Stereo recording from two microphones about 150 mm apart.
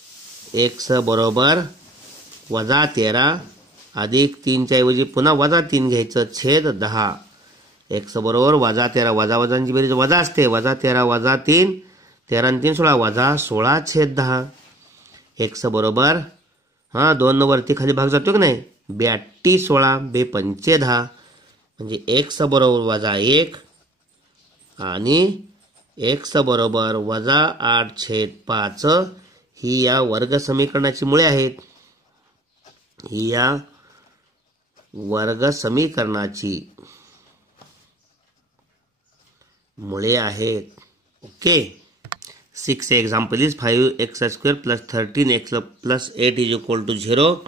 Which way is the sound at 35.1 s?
20° right (ahead or behind).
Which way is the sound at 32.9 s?
20° right (ahead or behind).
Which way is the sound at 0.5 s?
25° right (ahead or behind).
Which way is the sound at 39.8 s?
20° right (ahead or behind).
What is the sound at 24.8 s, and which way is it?
Speech, 30° right (ahead or behind).